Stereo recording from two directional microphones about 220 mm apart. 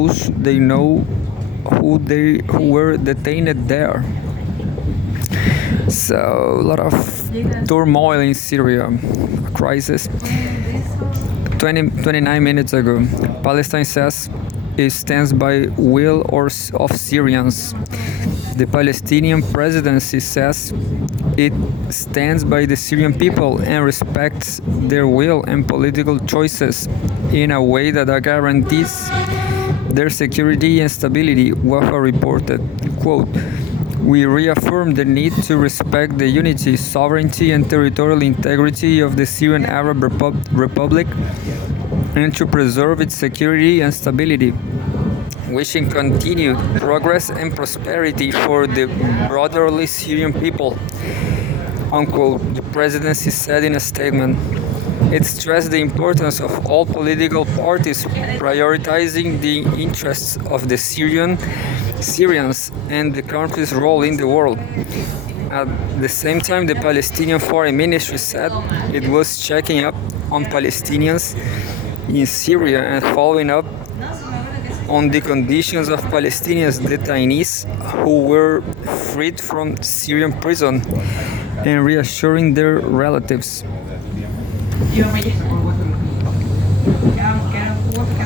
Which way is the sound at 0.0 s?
45° left (ahead or behind).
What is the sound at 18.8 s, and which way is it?
Speech, 45° left (ahead or behind).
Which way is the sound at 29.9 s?
45° left (ahead or behind).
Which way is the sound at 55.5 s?
45° left (ahead or behind).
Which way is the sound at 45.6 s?
45° left (ahead or behind).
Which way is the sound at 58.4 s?
45° left (ahead or behind).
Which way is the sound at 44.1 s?
45° left (ahead or behind).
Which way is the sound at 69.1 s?
50° left (ahead or behind).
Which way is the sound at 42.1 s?
45° left (ahead or behind).